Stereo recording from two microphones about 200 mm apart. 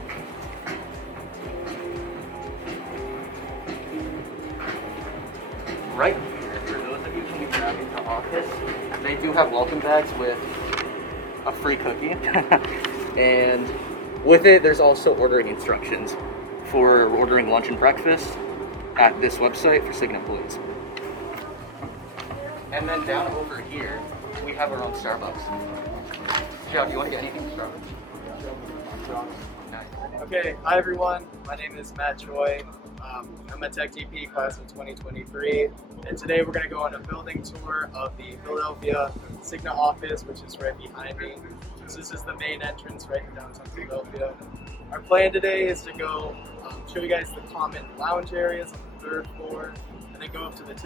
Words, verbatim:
Right here, for those of you who can grab into office, they do have welcome bags with a free cookie. And with it, there's also ordering instructions for ordering lunch and breakfast at this website for Cygnet employees. And then down over here, we have our own Starbucks. Joe, do you want to get anything from Starbucks? Nice. Okay, hi everyone. My name is Matt Choi. Um, I'm a Tech T P class of twenty twenty-three, and today we're going to go on a building tour of the Philadelphia Cygnet office, which is right behind me. So this is the main entrance right in downtown Philadelphia. Our plan today is to go um, show you guys the common lounge areas on the third floor, and then go up to the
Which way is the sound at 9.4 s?
25° left (ahead or behind).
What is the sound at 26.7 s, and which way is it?
Speech, 20° left (ahead or behind).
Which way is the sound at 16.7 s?
45° left (ahead or behind).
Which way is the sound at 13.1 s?
55° left (ahead or behind).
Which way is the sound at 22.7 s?
10° left (ahead or behind).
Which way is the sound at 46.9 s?
5° left (ahead or behind).